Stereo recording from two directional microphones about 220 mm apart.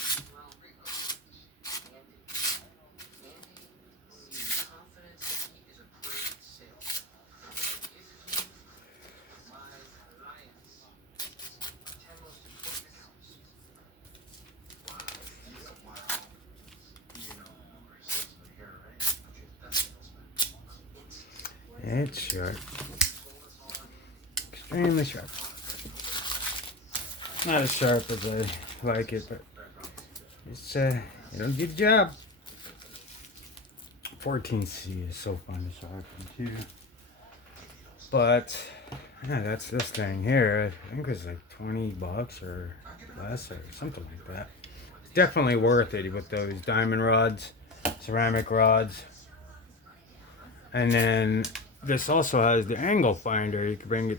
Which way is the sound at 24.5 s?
50° left (ahead or behind).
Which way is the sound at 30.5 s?
45° left (ahead or behind).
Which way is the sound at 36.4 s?
35° left (ahead or behind).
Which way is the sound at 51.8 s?
40° left (ahead or behind).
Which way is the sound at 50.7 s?
50° left (ahead or behind).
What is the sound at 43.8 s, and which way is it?
Speech, 45° left (ahead or behind).